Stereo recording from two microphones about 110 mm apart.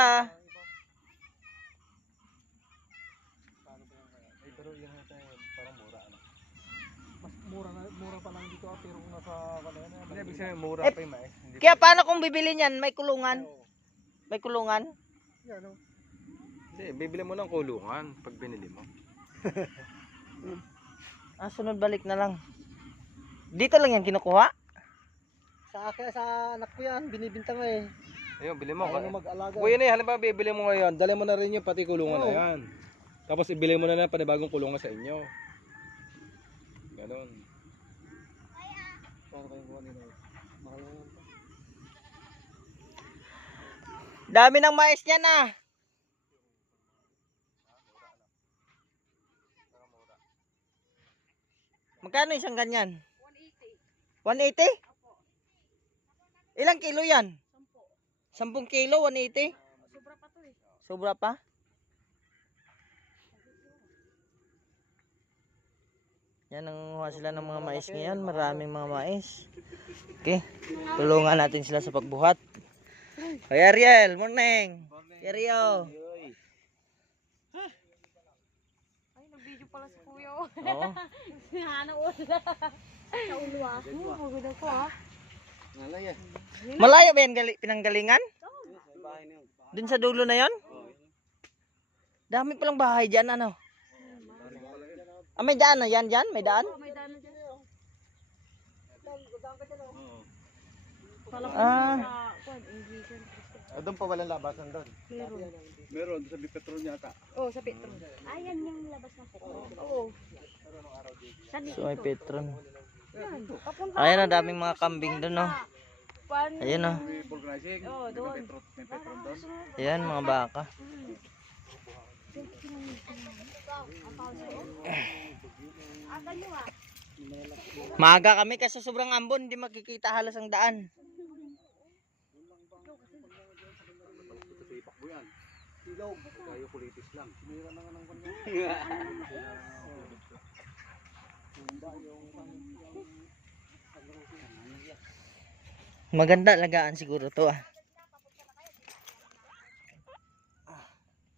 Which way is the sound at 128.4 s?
80° right.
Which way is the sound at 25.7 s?
60° right (ahead or behind).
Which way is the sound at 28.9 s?
50° right (ahead or behind).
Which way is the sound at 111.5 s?
15° right (ahead or behind).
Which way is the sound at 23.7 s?
20° right (ahead or behind).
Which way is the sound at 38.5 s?
45° right (ahead or behind).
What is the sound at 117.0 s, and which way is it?
Speech, 35° right (ahead or behind).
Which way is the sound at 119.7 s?
Centre (ahead or behind).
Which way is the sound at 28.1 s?
35° right (ahead or behind).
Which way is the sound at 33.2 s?
90° right.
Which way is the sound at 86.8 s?
50° right (ahead or behind).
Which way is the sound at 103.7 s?
35° right (ahead or behind).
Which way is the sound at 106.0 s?
15° right (ahead or behind).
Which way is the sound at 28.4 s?
65° right (ahead or behind).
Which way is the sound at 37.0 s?
70° right (ahead or behind).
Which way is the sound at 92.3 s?
40° right (ahead or behind).